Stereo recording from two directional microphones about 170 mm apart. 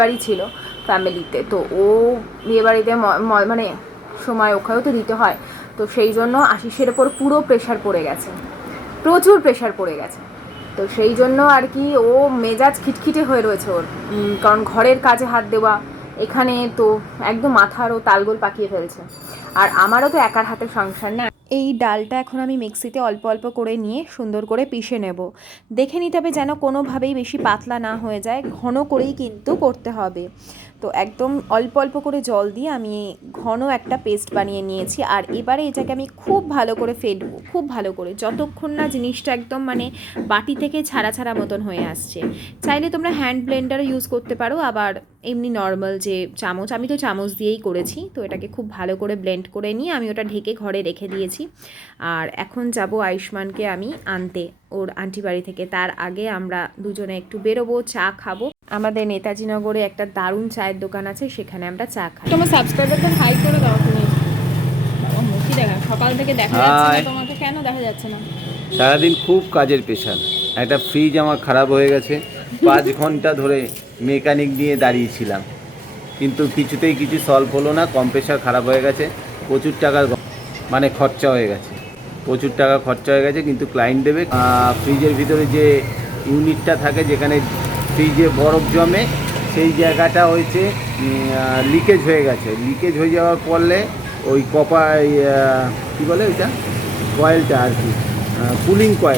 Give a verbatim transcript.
বাড়ি ছিল ফ্যামিলিতে, তো ও বিয়েবাড়িতে মানে সময় ওখানেও তো দিতে হয়, তো সেই জন্য আশিসের ওপর পুরো প্রেশার পড়ে গেছে, প্রচুর প্রেশার পড়ে গেছে। তো সেই জন্য আর কি ও মেজাজ খিটখিটে হয়ে রয়েছে ওর, কারণ ঘরের কাজে হাত দেওয়া এখানে তো একদম মাথার ও তালগোল পাকিয়ে ফেলছে। আর আমারও তো একার হাতে সংসার না। এই ডালটা এখন আমি মিক্সিতে অল্প অল্প করে নিয়ে সুন্দর করে পিষে নেব। দেখে নিতে হবে যেন কোনোভাবেই বেশি পাতলা না হয়ে যায়, ঘন করেই কিন্তু করতে হবে। তো একদম অল্প অল্প করে জল দিয়ে আমি ঘন একটা পেস্ট বানিয়ে নিয়েছি। আর এবারে এটাকে আমি খুব ভালো করে ফেটবো, খুব ভালো করে, যতক্ষণ না জিনিসটা একদম মানে বাটি থেকে ছাড়া ছাড়া মতন হয়ে আসছে। চাইলে তোমরা হ্যান্ড ব্লেন্ডারও ইউজ করতে পারো, আবার এমনি নর্মাল যে চামচ, আমি তো চামচ দিয়েই করেছি। তো এটাকে খুব ভালো করে ব্লেন্ড করে নিয়ে আমি ওটা ঢেকে ঘরে রেখে দিয়েছি। আর এখন যাব আয়ুষ্মানকে আমি আনতে ওর আন্টি বাড়ি থেকে। তার আগে আমরা দুজনে একটু বেরোবো, চা খাবো। আমাদের নেতাজি নগরে একটা দারুণ চায়ের দোকান আছে, সেখানে আমরা চা খাই। তোমার সাবস্ক্রাইবারদের হাই করে দাও তুমি। বাবা মুখই দেখা, সকাল থেকে দেখা যাচ্ছে না তোমাকে, কেন দেখা যাচ্ছে না? সারাদিন খুব কাজের প্রেশার। একটা ফ্রিজ আমার খারাপ হয়ে গেছে, পাঁচ ঘন্টা ধরে মেকানিক নিয়ে দাঁড়িয়েছিলাম, কিন্তু কিছুতেই কিছু সলভ হলো না। কম্প্রেসার খারাপ হয়ে গেছে, প্রচুর টাকার মানে খরচা হয়ে গেছে, প্রচুর টাকা খরচা হয়ে গেছে। কিন্তু ক্লায়েন্ট দেবে। ফ্রিজের ভিতরে যে ইউনিটটা থাকে, যেখানে ফ্রিজে বরফ জমে, সেই জায়গাটা হয়েছে লিকেজ হয়ে গেছে। লিকেজ হয়ে যাওয়ার ফলে ওই কপার কী বলে ওইটা, কয়েলটা আর কি, কুলিং কয়েল,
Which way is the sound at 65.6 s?
40° left (ahead or behind).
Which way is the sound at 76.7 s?
5° right (ahead or behind).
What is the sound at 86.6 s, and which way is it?
Speech, 10° right (ahead or behind).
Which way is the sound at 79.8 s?
Centre (ahead or behind).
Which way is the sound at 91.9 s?
10° right (ahead or behind).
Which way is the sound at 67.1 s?
35° left (ahead or behind).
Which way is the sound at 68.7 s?
10° right (ahead or behind).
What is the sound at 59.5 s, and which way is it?
Speech, 15° right (ahead or behind).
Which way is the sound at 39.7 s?
10° right (ahead or behind).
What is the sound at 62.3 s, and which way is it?
Speech, 30° left (ahead or behind).